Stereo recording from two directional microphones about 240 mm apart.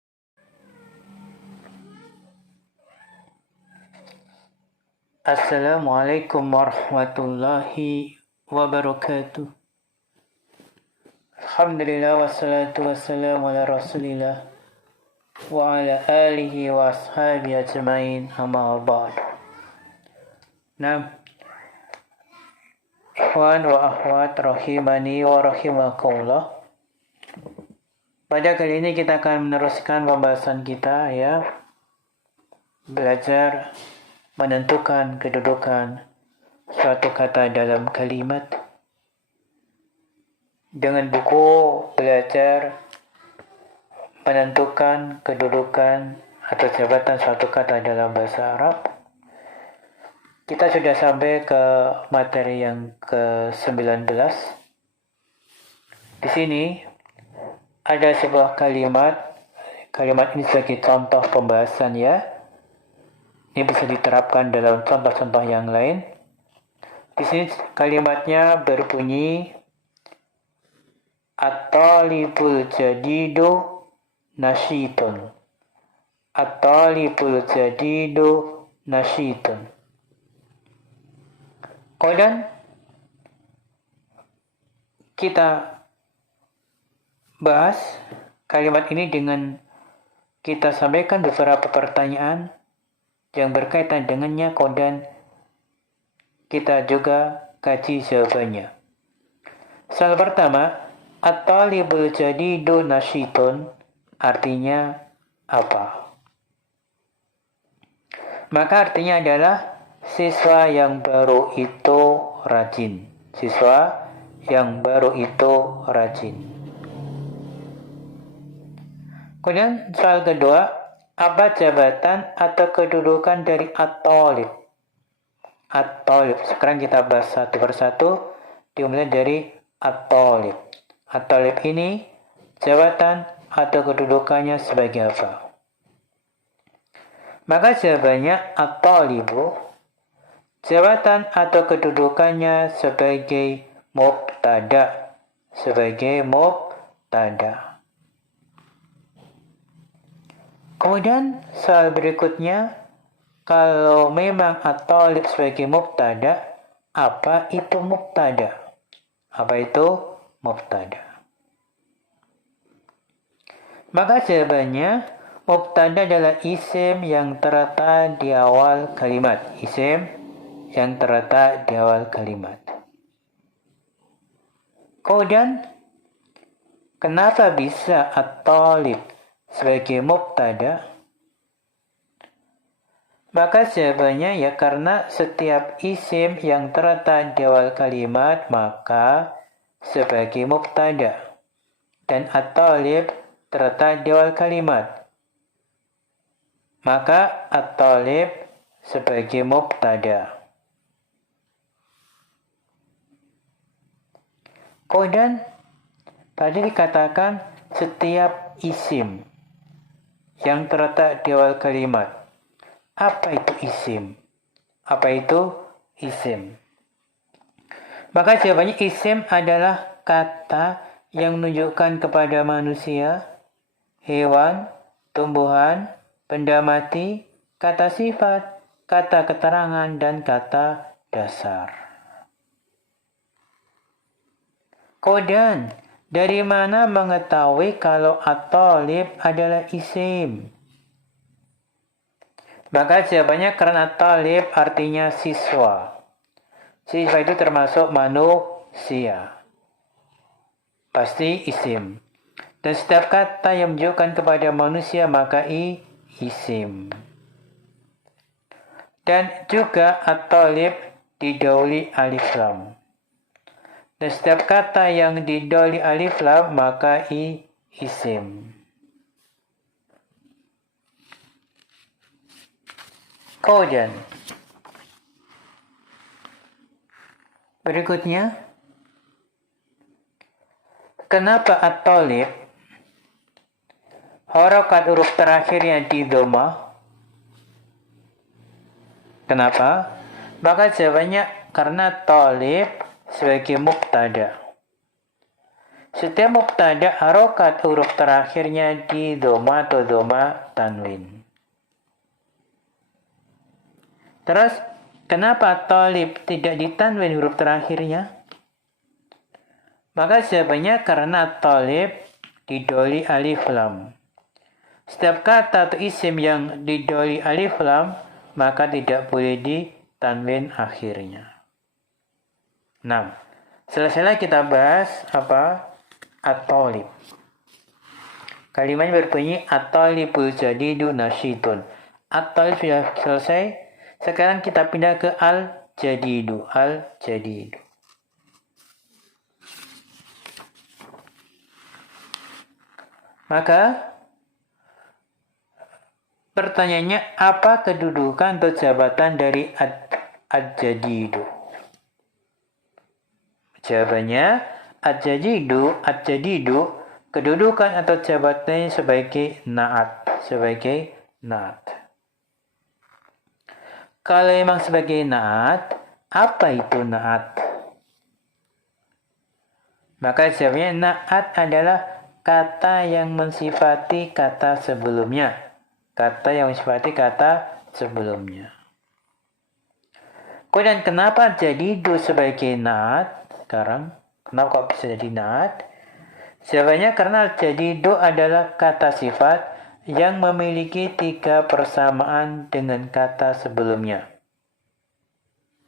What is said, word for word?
Assalamualaikum warahmatullahi wabarakatuh. Alhamdulillah wassalatu wassalamu ala rasulillah wa ala alihi wa ashabihi ajma'in, amma ba'd. Nah, ikhwan wa akhwat rahimani wa rahimakumullah. Pada kali ini kita akan meneruskan pembahasan kita, ya, belajar menentukan kedudukan suatu kata dalam kalimat dengan buku belajar menentukan kedudukan atau jabatan suatu kata dalam bahasa Arab. Kita sudah sampai ke materi yang ke sembilan belas. Di sini ada sebuah kalimat. Kalimat ini sebagai contoh pembahasan, ya. Ini bisa diterapkan dalam contoh-contoh yang lain. Di sini kalimatnya berbunyi at-talibul jadidu nasyitun. At-talibul jadidu nasyitun. Kemudian kita bahas kalimat ini dengan kita sampaikan beberapa pertanyaan yang berkaitan dengannya, kemudian kita juga kaji jawabannya. Soal pertama, at-talibul jadidu nasyitun artinya apa? Maka artinya adalah siswa yang baru itu rajin. Siswa yang baru itu rajin. Kemudian soal kedua, apa jabatan atau kedudukan dari at-talib? At-talib. Sekarang kita bahas satu persatu, dimulai dari at-talib. At-talib ini jabatan atau kedudukannya sebagai apa? Maka jawabannya at-talibu, jabatan atau kedudukannya sebagai mubtada. Sebagai mubtada. Kemudian soal berikutnya, kalau memang at-talib sebagai mubtada, apa itu mubtada? Apa itu mubtada? Maka jawabannya, mubtada adalah isim yang terletak di awal kalimat. Isim yang terletak di awal kalimat. Kemudian, kenapa bisa at-talib sebagai mubtada? Maka jawabannya ya karena setiap isim yang terletak di awal kalimat maka sebagai mubtada, dan at-talib terletak di awal kalimat, maka at-talib sebagai mubtada. Kemudian tadi dikatakan setiap isim yang terletak di awal kalimat. Apa itu isim? Apa itu isim? Maka jawabannya isim adalah kata yang menunjukkan kepada manusia, hewan, tumbuhan, benda mati, kata sifat, kata keterangan, dan kata dasar. Kemudian, dari mana mengetahui kalau at-talib adalah isim? Maka jawabannya karena at-talib artinya siswa. Siswa itu termasuk manusia. Pasti isim. Dan setiap kata yang menunjukkan kepada manusia maka i, isim. Dan juga at-talib didahului alif lam. Dan setiap kata yang didahului alif lam maka i, isim. Kemudian berikutnya, kenapa at-talib harokat huruf terakhirnya di dhammah? Kenapa? Maka jawabannya karena talib sebagai mubtada. Setiap mubtada harokat huruf terakhirnya di dhammah atau dhammah tanwin. Terus, kenapa talib tidak ditanwin huruf terakhirnya? Maka jawabannya karena talib didahului alif lam. Setiap kata atau isim yang didahului alif lam, maka tidak boleh ditanwin akhirnya. Nah, selesai kita bahas apa? At-talib. Kalimatnya berbunyi at-talibul jadidu nasyidun. At-talib sudah selesai. Sekarang kita pindah ke al-jadidu. Al-jadidu. Maka pertanyaannya, apa kedudukan atau jabatan dari al-jadidu? Jawabannya, al-jadidu, al-jadidu kedudukan atau jabatannya sebagai naat, sebagai naat. Kalau memang sebagai naat, apa itu naat? Maka jawabannya naat adalah kata yang mensifati kata sebelumnya. Kata yang mensifati kata sebelumnya. Kemudian kenapa jadidu sebagai naat? Sekarang, kenapa kok bisa jadi naat? Jawabannya karena jadidu adalah kata sifat yang memiliki tiga persamaan dengan kata sebelumnya.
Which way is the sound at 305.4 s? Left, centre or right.
Left.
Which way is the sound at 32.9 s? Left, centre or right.
Left.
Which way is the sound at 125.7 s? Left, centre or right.
Left.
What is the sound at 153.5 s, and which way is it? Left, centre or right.
Speech, left.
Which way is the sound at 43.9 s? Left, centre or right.
Left.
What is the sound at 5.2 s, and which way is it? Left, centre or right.
Speech, left.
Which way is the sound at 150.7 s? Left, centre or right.
Left.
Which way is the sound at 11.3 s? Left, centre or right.
Left.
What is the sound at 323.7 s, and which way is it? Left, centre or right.
Speech, left.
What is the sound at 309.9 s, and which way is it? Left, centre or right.
Speech, left.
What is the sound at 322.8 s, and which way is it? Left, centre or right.
Speech, centre.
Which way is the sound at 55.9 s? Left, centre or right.
Left.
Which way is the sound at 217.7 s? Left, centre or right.
Left.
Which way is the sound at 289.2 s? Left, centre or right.
Left.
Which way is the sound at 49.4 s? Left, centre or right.
Left.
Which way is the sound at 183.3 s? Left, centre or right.
Left.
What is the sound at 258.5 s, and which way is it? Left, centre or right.
Speech, left.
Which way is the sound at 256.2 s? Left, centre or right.
Left.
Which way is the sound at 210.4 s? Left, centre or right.
Left.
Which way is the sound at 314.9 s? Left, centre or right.
Left.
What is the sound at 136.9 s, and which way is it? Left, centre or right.
Speech, left.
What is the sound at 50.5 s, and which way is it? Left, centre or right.
Speech, left.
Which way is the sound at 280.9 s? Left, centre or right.
Left.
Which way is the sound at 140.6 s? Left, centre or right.
Left.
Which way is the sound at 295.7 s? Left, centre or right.
Left.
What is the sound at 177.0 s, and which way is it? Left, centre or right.
Speech, left.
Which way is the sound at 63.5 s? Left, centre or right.
Left.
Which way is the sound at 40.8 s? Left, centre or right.
Left.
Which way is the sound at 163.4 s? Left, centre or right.
Left.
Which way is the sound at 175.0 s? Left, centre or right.
Left.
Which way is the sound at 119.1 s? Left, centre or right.
Left.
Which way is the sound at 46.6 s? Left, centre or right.
Left.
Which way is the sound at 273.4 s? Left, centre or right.
Left.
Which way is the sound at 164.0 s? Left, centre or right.
Left.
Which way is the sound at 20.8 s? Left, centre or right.
Left.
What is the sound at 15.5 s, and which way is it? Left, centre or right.
Speech, left.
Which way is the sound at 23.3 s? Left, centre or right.
Left.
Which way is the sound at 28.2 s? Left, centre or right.
Left.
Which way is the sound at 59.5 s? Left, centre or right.
Left.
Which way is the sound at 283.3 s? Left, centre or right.
Left.